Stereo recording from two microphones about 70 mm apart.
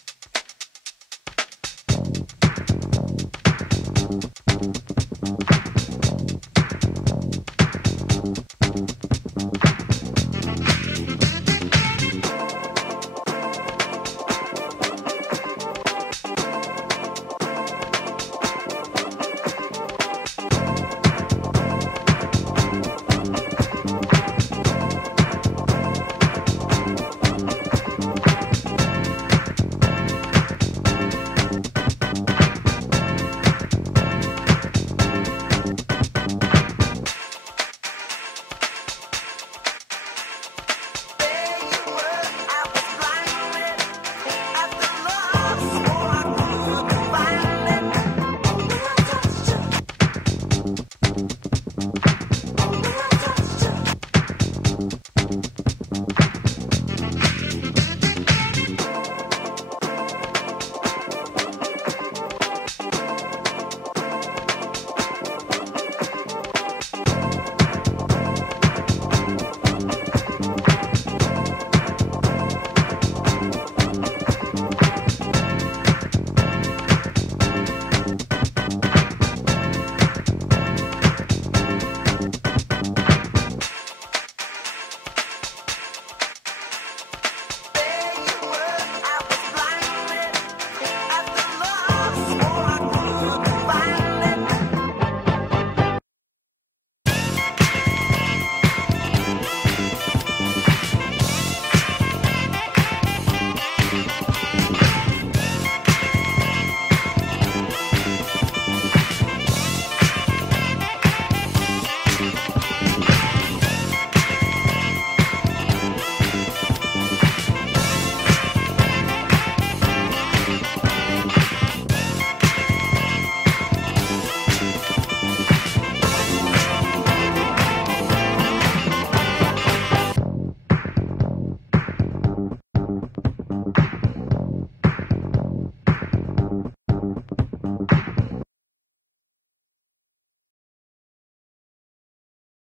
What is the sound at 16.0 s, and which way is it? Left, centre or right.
Music, right.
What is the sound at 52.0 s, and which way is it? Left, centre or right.
Music, right.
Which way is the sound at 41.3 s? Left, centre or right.
Right.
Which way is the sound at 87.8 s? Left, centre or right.
Right.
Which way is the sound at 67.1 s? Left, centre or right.
Right.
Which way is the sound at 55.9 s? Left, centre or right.
Centre.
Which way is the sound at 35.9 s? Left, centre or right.
Right.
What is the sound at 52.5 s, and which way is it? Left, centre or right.
Music, right.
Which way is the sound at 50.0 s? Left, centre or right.
Centre.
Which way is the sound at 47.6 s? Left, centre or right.
Right.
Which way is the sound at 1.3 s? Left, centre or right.
Centre.